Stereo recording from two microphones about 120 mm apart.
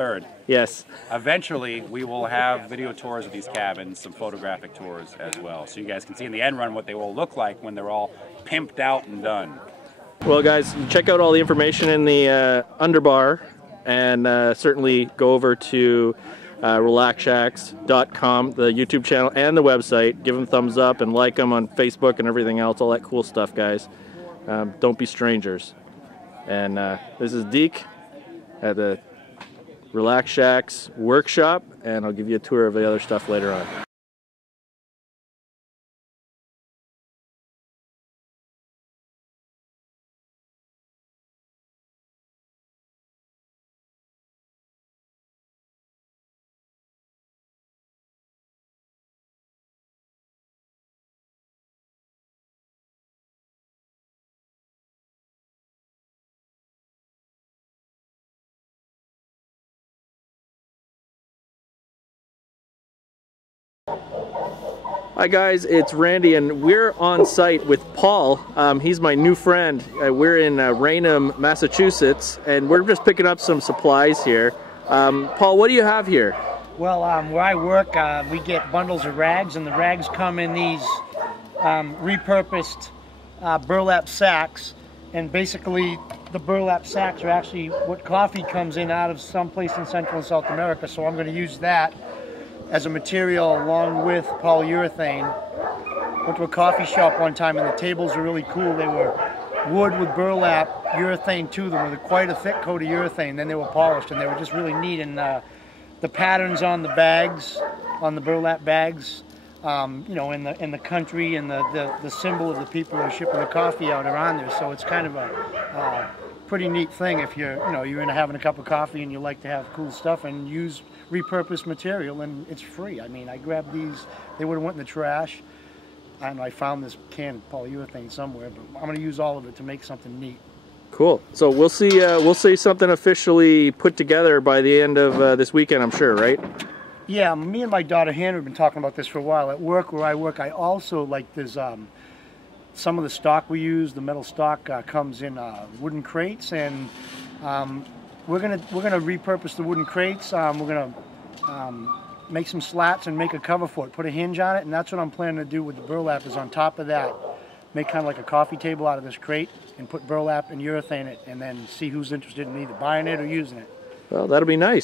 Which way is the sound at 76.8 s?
Centre (ahead or behind).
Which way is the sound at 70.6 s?
30° left (ahead or behind).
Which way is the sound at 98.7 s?
5° right (ahead or behind).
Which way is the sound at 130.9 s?
30° left (ahead or behind).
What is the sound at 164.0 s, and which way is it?
Speech, 30° left (ahead or behind).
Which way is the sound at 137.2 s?
Centre (ahead or behind).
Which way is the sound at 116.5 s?
5° right (ahead or behind).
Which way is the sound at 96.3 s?
Centre (ahead or behind).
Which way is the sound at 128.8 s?
Centre (ahead or behind).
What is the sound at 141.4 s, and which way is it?
Speech, centre (ahead or behind).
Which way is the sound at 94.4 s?
Centre (ahead or behind).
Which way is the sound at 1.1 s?
Centre (ahead or behind).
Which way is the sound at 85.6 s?
Centre (ahead or behind).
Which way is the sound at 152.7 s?
Centre (ahead or behind).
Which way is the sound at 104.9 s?
Centre (ahead or behind).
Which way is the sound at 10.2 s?
35° left (ahead or behind).